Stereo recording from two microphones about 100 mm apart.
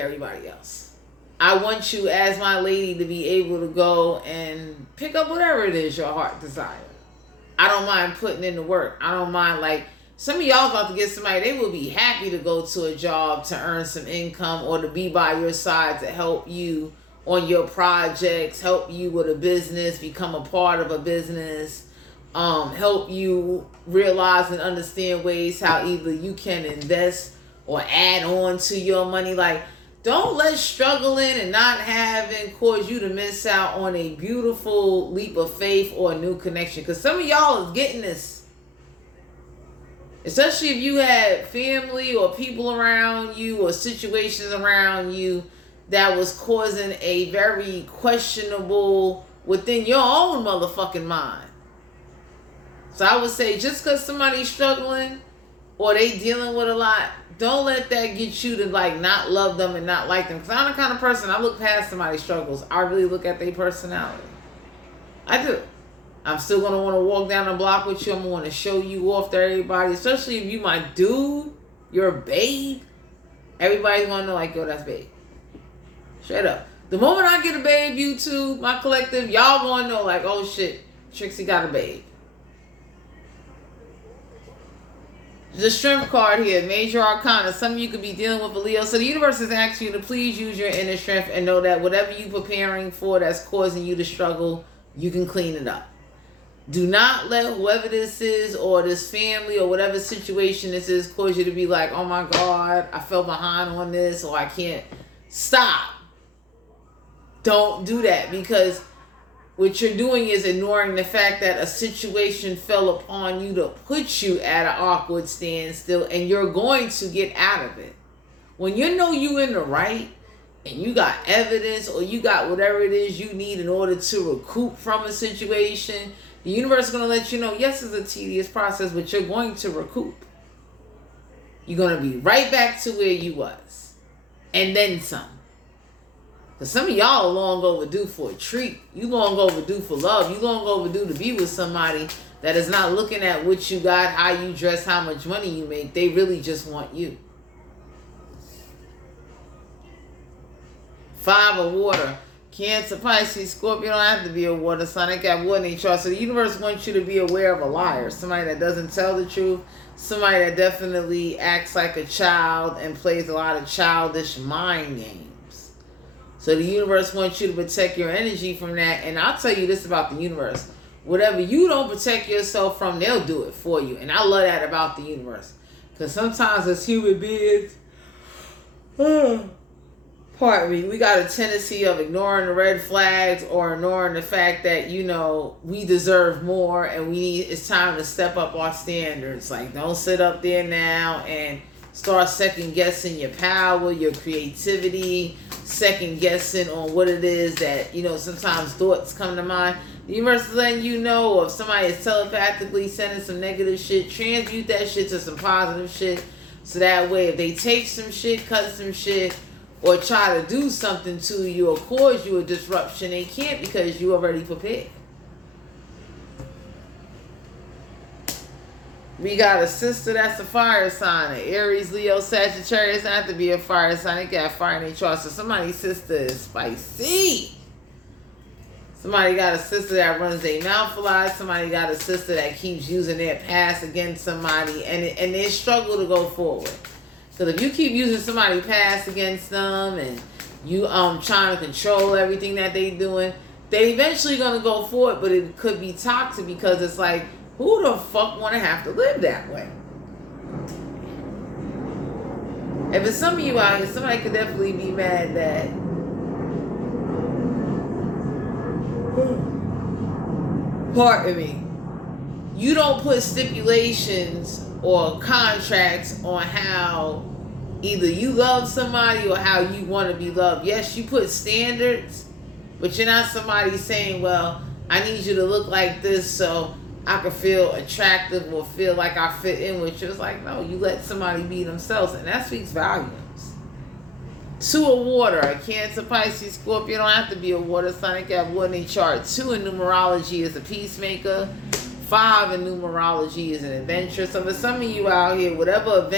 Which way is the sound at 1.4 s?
20° right (ahead or behind).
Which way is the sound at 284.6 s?
10° right (ahead or behind).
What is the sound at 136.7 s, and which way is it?
Speech, 20° right (ahead or behind).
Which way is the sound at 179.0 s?
20° right (ahead or behind).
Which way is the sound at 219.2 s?
10° right (ahead or behind).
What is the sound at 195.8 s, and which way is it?
Speech, 20° right (ahead or behind).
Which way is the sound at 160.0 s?
15° right (ahead or behind).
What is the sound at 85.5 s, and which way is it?
Speech, 15° right (ahead or behind).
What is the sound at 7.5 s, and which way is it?
Speech, 20° right (ahead or behind).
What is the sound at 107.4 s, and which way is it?
Speech, 15° right (ahead or behind).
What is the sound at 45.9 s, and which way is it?
Speech, 20° right (ahead or behind).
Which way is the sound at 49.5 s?
20° right (ahead or behind).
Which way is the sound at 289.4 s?
5° right (ahead or behind).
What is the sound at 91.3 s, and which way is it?
Speech, 20° right (ahead or behind).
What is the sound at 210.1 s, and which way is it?
Speech, 20° right (ahead or behind).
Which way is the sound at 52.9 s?
20° right (ahead or behind).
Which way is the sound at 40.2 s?
20° right (ahead or behind).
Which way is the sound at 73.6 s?
20° right (ahead or behind).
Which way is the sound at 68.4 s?
20° right (ahead or behind).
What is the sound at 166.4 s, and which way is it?
Speech, 15° right (ahead or behind).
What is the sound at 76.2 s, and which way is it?
A man's voice, 20° right (ahead or behind).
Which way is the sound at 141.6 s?
20° right (ahead or behind).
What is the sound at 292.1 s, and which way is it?
Speech, 15° right (ahead or behind).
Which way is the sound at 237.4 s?
20° right (ahead or behind).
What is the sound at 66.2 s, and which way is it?
Speech, 20° right (ahead or behind).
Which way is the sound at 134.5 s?
15° right (ahead or behind).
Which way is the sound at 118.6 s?
20° right (ahead or behind).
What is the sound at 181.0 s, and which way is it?
Speech, 20° right (ahead or behind).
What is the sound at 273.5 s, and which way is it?
Speech, 20° right (ahead or behind).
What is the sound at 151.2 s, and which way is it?
Speech, 15° right (ahead or behind).